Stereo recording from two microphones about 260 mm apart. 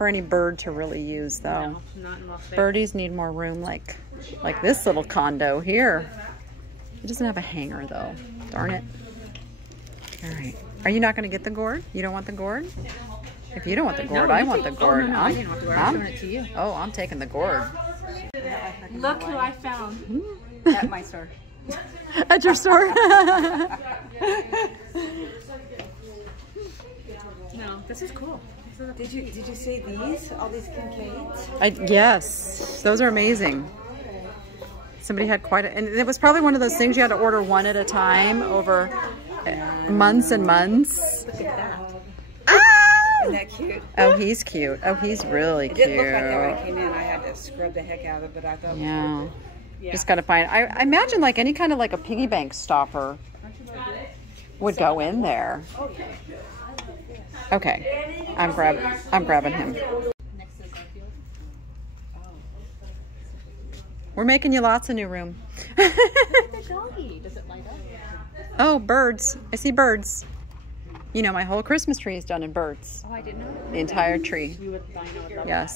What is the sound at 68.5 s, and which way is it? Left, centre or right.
A woman's voice, centre.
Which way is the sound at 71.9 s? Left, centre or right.
Centre.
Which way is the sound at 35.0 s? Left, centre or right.
Centre.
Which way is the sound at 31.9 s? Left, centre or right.
Centre.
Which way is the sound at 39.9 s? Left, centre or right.
Centre.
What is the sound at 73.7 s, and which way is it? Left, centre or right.
A woman's voice, centre.